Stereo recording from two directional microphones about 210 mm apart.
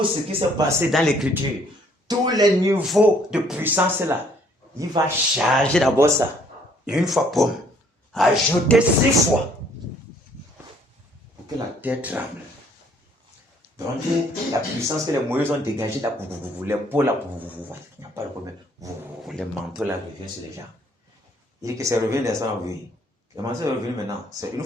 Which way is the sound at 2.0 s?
20° right (ahead or behind).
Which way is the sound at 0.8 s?
Centre (ahead or behind).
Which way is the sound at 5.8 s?
5° left (ahead or behind).